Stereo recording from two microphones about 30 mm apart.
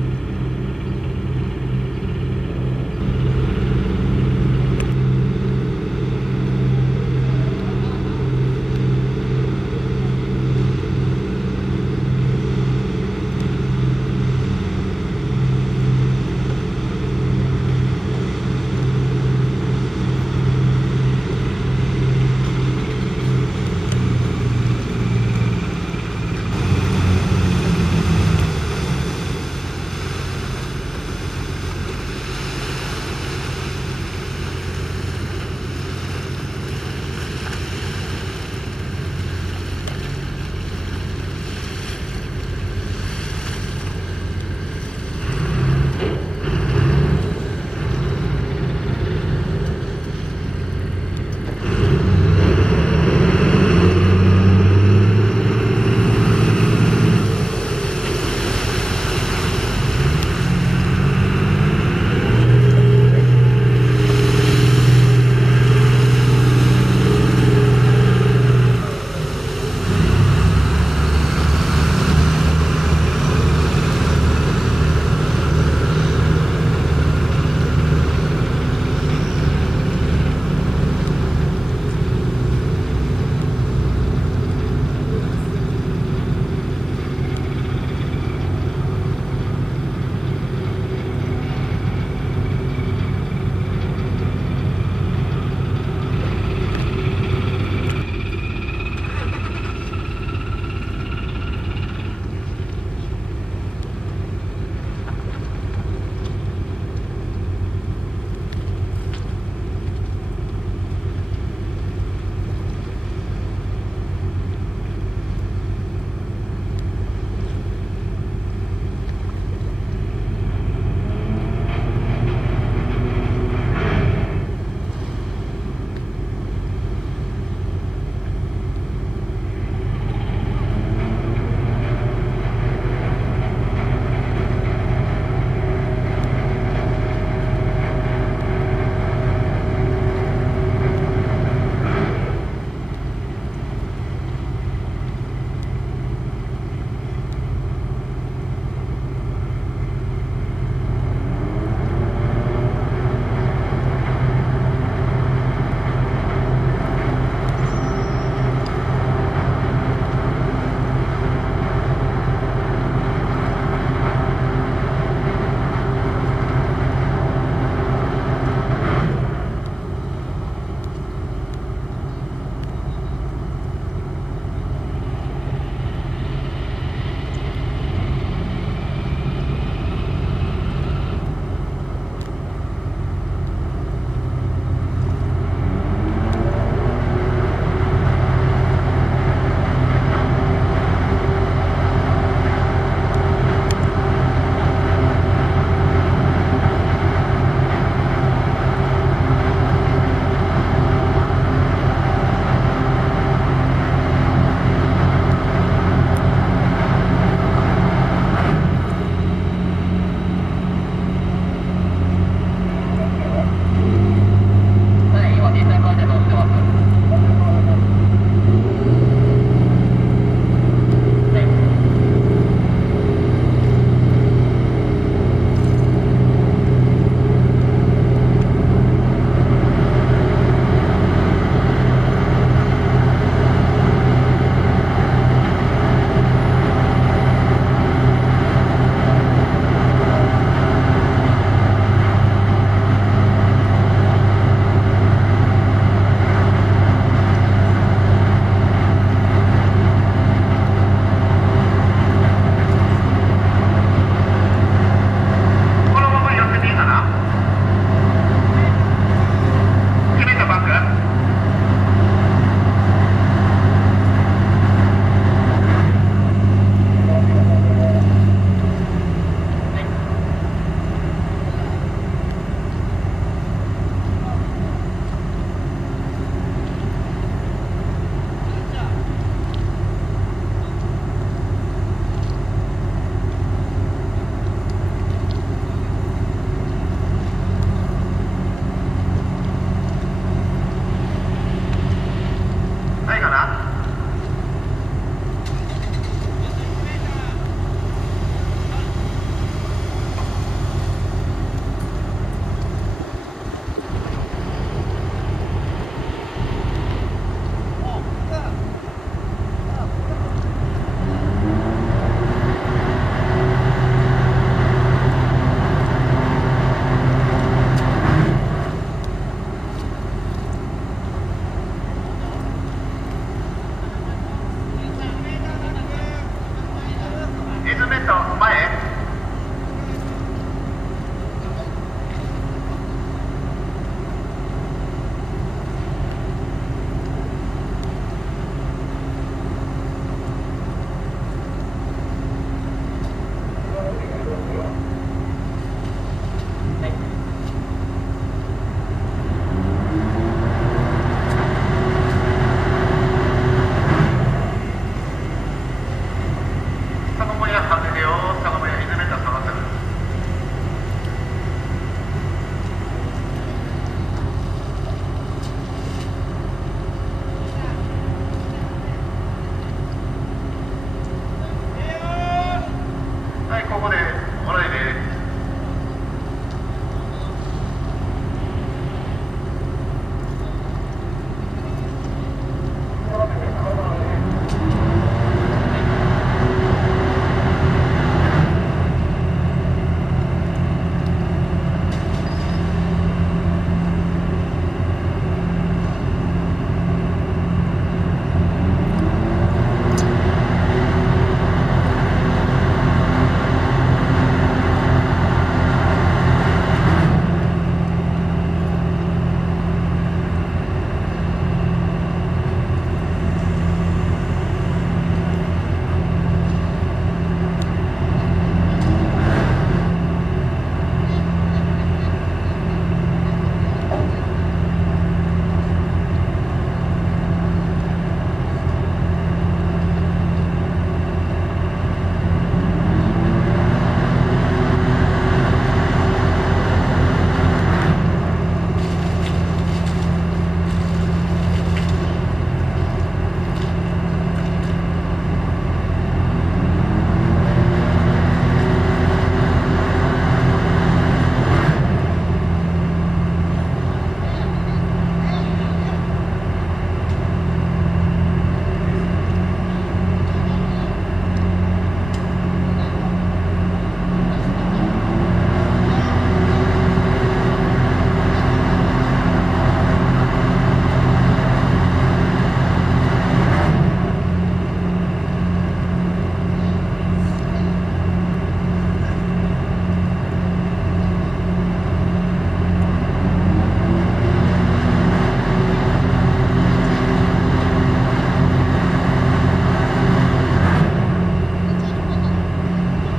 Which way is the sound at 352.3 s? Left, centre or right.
Centre.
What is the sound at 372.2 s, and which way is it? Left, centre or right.
Vehicle, centre.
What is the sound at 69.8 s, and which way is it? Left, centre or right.
Vehicle, centre.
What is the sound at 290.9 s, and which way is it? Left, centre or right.
Vehicle, centre.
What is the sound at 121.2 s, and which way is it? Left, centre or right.
Vehicle, centre.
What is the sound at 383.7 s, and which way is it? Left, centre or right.
Vehicle, centre.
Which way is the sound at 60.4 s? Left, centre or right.
Centre.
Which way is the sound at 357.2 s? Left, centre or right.
Centre.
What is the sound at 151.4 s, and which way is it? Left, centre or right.
Vehicle, centre.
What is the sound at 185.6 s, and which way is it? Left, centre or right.
Vehicle, centre.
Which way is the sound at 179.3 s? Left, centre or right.
Centre.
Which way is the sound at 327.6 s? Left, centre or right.
Centre.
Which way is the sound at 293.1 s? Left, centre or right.
Centre.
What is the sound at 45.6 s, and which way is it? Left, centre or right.
Vehicle, centre.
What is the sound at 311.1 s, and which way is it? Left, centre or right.
Vehicle, centre.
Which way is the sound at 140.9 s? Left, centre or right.
Centre.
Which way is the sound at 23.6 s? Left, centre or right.
Centre.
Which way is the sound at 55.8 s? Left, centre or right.
Left.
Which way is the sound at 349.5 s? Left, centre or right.
Centre.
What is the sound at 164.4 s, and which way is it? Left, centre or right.
Vehicle, centre.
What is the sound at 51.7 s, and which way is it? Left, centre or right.
Vehicle, left.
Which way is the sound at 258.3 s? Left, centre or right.
Centre.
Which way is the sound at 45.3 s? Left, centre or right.
Left.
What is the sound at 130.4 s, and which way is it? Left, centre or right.
Vehicle, centre.